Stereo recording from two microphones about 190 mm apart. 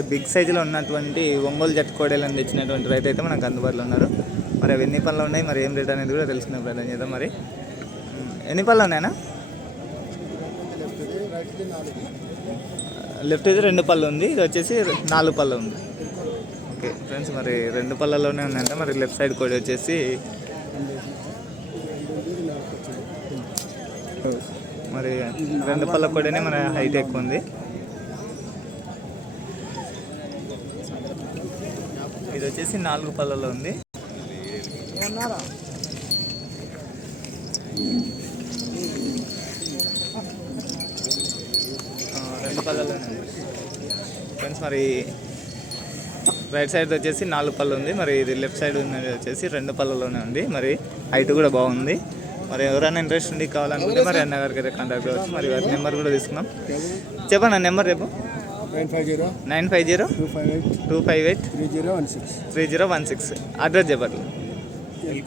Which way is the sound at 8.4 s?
20° left (ahead or behind).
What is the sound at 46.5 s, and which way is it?
Speech, centre (ahead or behind).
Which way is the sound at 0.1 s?
15° left (ahead or behind).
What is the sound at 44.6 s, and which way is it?
Speech, centre (ahead or behind).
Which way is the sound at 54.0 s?
Centre (ahead or behind).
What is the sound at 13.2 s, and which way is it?
A man's voice, 25° left (ahead or behind).